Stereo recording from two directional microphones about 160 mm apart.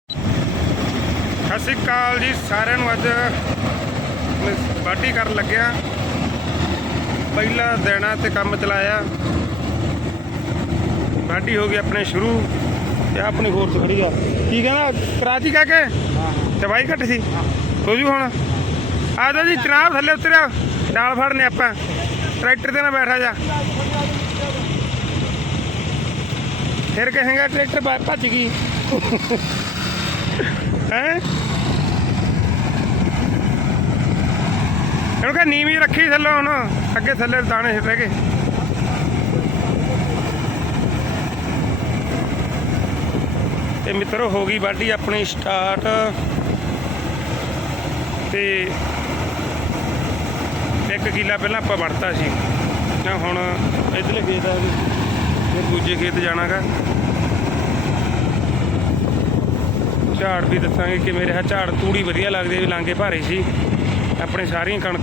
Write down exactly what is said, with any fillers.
ਸਤਿ ਸ਼੍ਰੀ ਅਕਾਲ ਜੀ ਸਾਰਿਆਂ ਨੂੰ। ਅੱਜ ਵਾਢੀ ਕਰਨ ਲੱਗਿਆ, ਪਹਿਲਾ ਦਿਨ ਤੇ ਕੰਮ ਚਲਾਇਆ, ਵਾਢੀ ਹੋ ਗਈ ਆਪਣੇ ਸ਼ੁਰੂ। ਤੇ ਆਪਣੀ ਹੋਰ ਖੜੀ ਆ ਕੀ ਕਹਿੰਦਾ ਕਰਾਚੀ ਕਹਿ ਕੇ ਦਵਾਈ ਘੱਟ ਸੀ ਹੋ ਜੂ। ਹੁਣ ਆ ਜਾਓ ਜੀ ਜਨਾਬ, ਥੱਲੇ ਉਤਰਿਆ, ਨਾਲ ਫੜਨੇ ਆਪਾਂ, ਟਰੈਕਟਰ ਤੇ ਨਾ ਬੈਠਾ ਜਾ, ਫਿਰ ਕਹੇਗਾ ਟਰੈਕਟਰ ਭੱਜ ਗਈ ਹੈ। ਇਹਨੂੰ ਕਹ ਨੀਵੀਂ ਰੱਖੀ ਥੱਲੋਂ, ਹੁਣ ਅੱਗੇ ਥੱਲੇ ਦਾਣੇ ਰਹਿ ਗਏ। ਤੇ ਮਿੱਤਰੋ ਹੋ ਗਈ ਵਾਢੀ ਆਪਣੀ ਸਟਾਰਟ। ਤੇ ਇੱਕ ਕਿੱਲਾ ਪਹਿਲਾਂ ਆਪਾਂ ਵੜਤਾ ਸੀ, ਹੁਣ ਇੱਧਰਲੇ ਖੇਤ ਆ ਫਿਰ ਦੂਜੇ ਖੇਤ ਜਾਣਾ ਗਾ। ਝਾੜ ਵੀ ਦੱਸਾਂਗੇ ਕਿਵੇਂ ਰਿਹਾ। ਝਾੜ ਤੂੜੀ ਵਧੀਆ ਲੱਗਦੀ, ਲਾਂਗੇ ਭਾਰੇ ਸੀ ਆਪਣੇ, ਸਾਰੀਆਂ ਕਣਕ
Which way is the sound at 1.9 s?
Centre (ahead or behind).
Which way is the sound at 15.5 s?
10° right (ahead or behind).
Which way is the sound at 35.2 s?
5° right (ahead or behind).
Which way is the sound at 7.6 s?
5° left (ahead or behind).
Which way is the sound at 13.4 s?
40° right (ahead or behind).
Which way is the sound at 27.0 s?
15° right (ahead or behind).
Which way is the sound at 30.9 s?
5° left (ahead or behind).